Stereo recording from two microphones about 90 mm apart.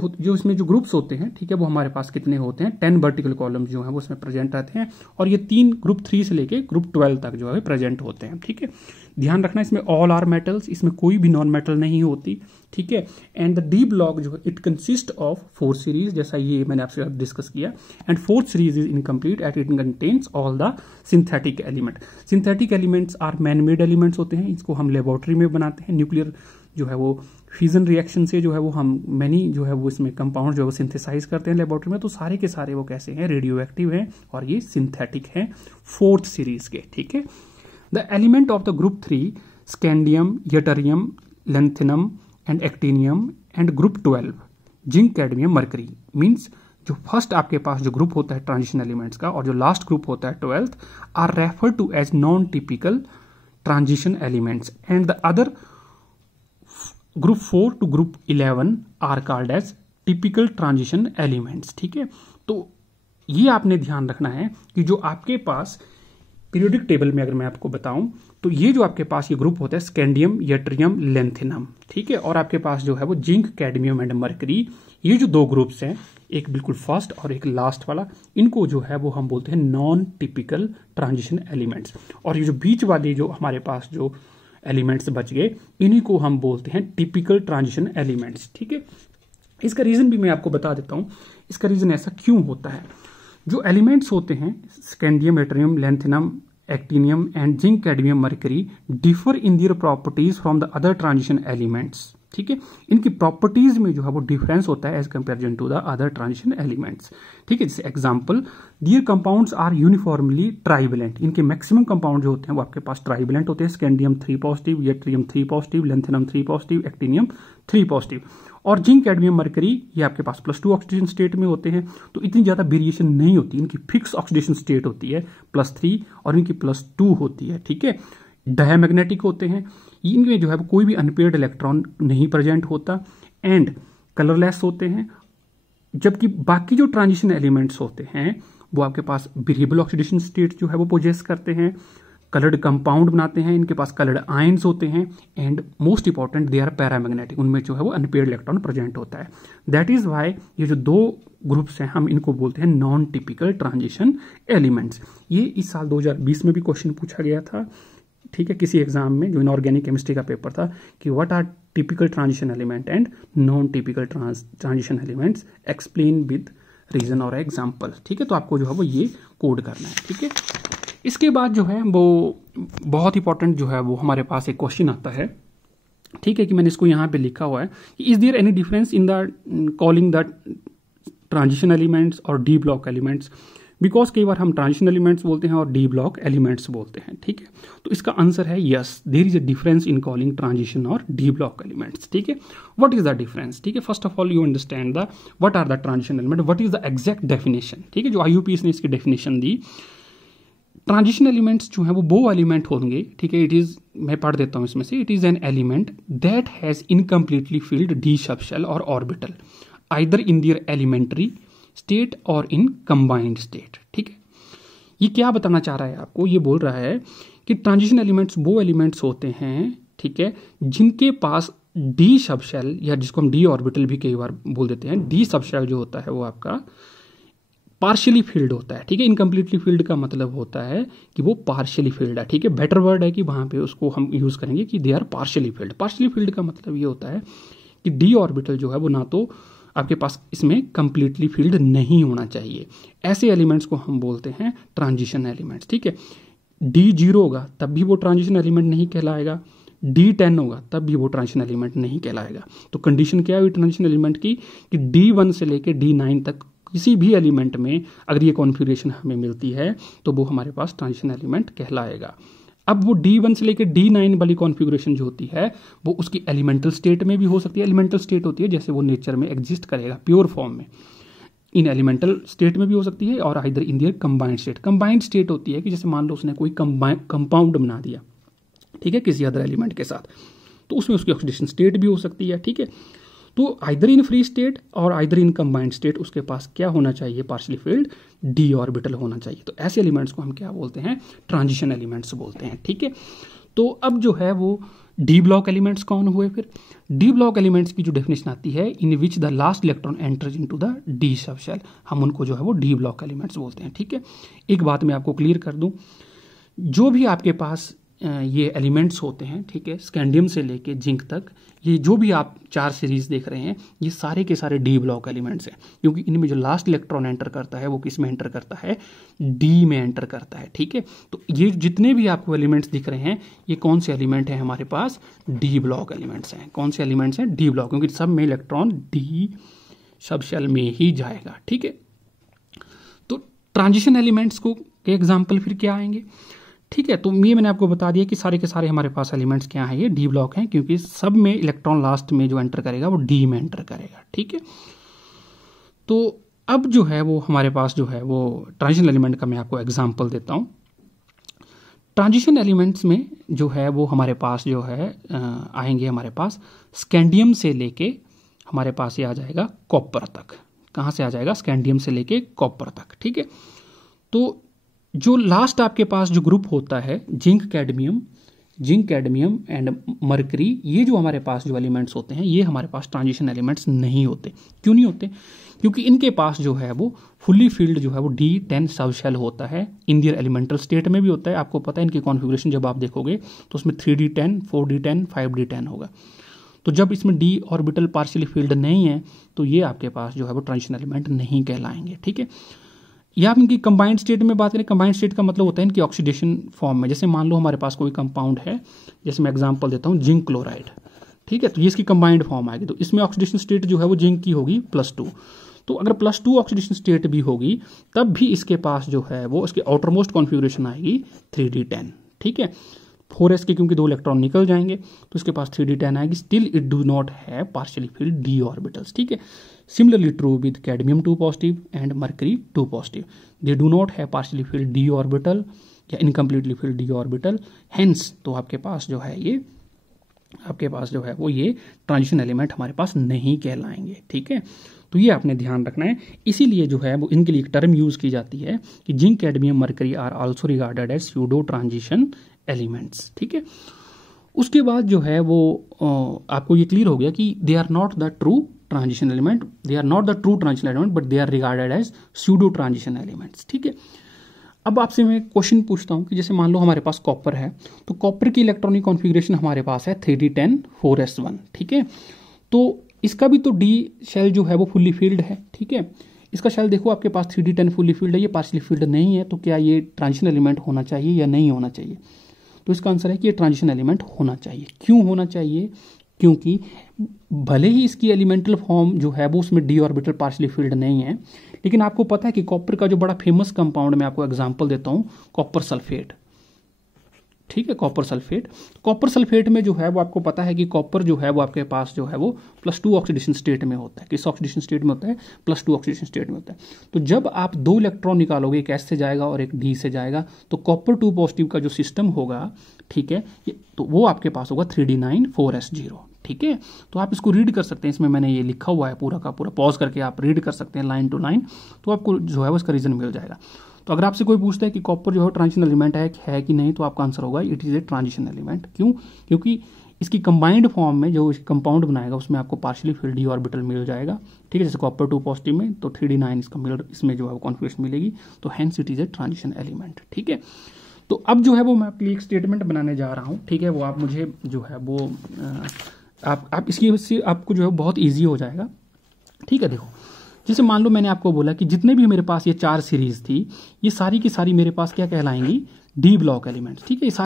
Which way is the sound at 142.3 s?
40° right (ahead or behind).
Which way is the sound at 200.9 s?
10° left (ahead or behind).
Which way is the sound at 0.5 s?
45° right (ahead or behind).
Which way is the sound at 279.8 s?
5° right (ahead or behind).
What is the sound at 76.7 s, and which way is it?
Speech, 5° right (ahead or behind).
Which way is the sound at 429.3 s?
15° left (ahead or behind).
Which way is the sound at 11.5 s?
25° right (ahead or behind).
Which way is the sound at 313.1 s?
5° left (ahead or behind).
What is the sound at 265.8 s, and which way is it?
Speech, 5° left (ahead or behind).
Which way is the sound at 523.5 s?
20° left (ahead or behind).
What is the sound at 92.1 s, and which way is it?
Speech, 35° right (ahead or behind).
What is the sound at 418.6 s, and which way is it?
Speech, 10° left (ahead or behind).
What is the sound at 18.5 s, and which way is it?
Speech, 20° right (ahead or behind).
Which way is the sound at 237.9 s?
20° left (ahead or behind).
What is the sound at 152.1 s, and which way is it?
Speech, 15° right (ahead or behind).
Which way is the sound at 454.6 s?
25° left (ahead or behind).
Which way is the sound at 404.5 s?
25° left (ahead or behind).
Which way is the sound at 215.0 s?
10° left (ahead or behind).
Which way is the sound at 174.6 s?
30° right (ahead or behind).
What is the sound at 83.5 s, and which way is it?
Speech, 20° right (ahead or behind).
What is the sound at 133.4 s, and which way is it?
Speech, 30° right (ahead or behind).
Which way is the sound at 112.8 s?
30° right (ahead or behind).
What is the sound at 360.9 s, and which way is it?
Speech, 10° left (ahead or behind).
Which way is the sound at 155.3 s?
35° right (ahead or behind).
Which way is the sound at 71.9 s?
40° right (ahead or behind).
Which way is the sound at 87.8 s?
15° right (ahead or behind).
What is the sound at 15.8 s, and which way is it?
Speech, 40° right (ahead or behind).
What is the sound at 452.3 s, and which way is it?
Speech, 20° left (ahead or behind).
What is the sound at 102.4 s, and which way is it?
Speech, 35° right (ahead or behind).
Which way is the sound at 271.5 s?
10° left (ahead or behind).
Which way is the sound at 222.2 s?
15° left (ahead or behind).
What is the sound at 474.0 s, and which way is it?
Speech, 5° right (ahead or behind).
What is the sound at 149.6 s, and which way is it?
Speech, 35° right (ahead or behind).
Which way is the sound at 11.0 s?
35° right (ahead or behind).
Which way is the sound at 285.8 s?
20° left (ahead or behind).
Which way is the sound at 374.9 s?
5° right (ahead or behind).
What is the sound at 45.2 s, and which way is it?
Speech, 30° right (ahead or behind).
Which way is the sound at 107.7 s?
30° right (ahead or behind).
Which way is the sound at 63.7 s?
20° right (ahead or behind).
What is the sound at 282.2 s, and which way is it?
A man's voice, 20° left (ahead or behind).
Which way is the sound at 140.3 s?
20° right (ahead or behind).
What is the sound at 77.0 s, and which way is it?
Speech, 25° right (ahead or behind).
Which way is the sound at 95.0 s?
35° right (ahead or behind).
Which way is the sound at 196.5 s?
15° left (ahead or behind).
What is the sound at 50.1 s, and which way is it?
Speech, 20° right (ahead or behind).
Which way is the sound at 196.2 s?
5° right (ahead or behind).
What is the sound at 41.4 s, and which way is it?
Speech, 35° right (ahead or behind).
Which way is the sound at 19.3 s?
45° right (ahead or behind).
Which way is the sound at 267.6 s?
35° left (ahead or behind).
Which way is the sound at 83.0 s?
35° right (ahead or behind).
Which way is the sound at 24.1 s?
25° right (ahead or behind).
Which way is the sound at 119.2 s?
45° right (ahead or behind).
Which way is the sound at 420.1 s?
15° right (ahead or behind).